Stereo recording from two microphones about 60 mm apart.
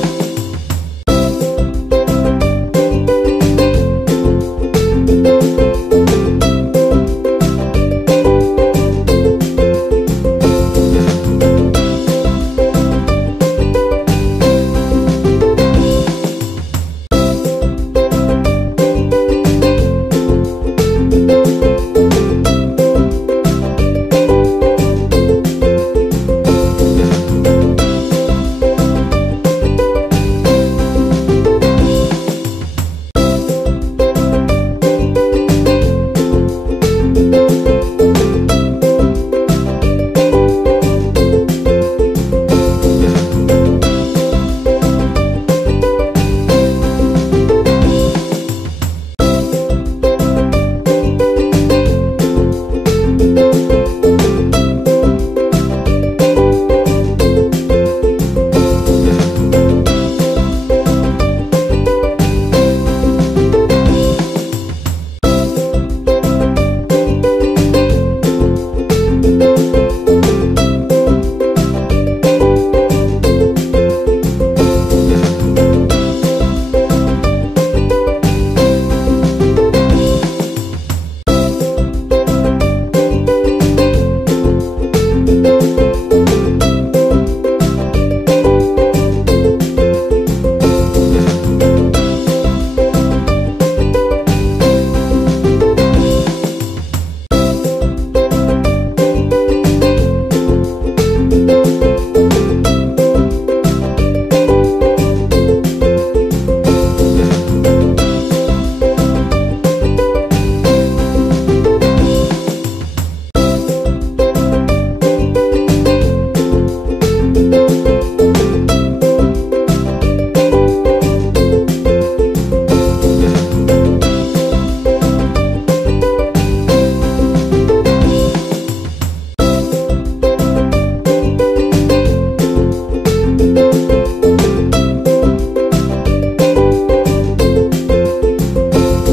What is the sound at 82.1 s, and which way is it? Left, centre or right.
Music, centre.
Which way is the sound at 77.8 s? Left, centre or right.
Centre.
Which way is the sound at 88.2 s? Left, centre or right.
Centre.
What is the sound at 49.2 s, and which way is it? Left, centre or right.
Music, centre.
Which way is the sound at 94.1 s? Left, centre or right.
Centre.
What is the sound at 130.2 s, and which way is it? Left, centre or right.
Music, centre.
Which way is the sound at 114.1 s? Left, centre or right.
Centre.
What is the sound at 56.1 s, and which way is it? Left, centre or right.
Music, centre.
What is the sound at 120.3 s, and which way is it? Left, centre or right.
Music, centre.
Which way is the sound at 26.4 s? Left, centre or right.
Centre.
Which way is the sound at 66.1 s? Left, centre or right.
Centre.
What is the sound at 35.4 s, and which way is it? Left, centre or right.
Music, centre.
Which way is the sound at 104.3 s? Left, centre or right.
Centre.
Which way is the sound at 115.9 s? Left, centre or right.
Centre.